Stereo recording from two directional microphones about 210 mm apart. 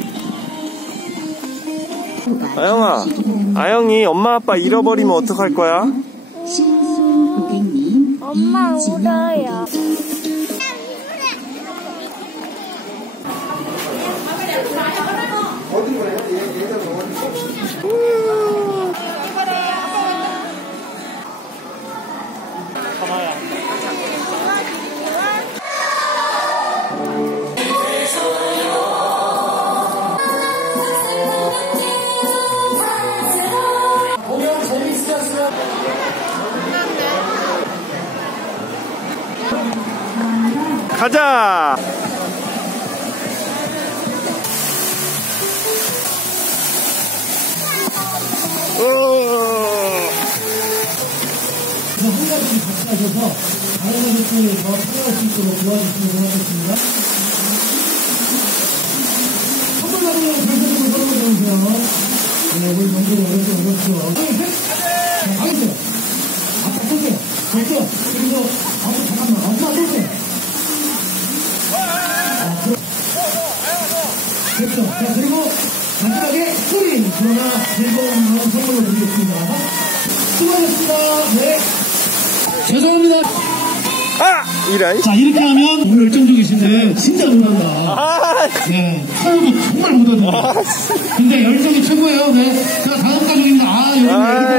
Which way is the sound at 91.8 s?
50° right (ahead or behind).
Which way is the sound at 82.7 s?
55° right (ahead or behind).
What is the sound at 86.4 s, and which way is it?
A man's voice, 50° left (ahead or behind).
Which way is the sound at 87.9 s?
15° left (ahead or behind).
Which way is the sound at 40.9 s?
Centre (ahead or behind).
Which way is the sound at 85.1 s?
35° left (ahead or behind).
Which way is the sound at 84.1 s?
15° left (ahead or behind).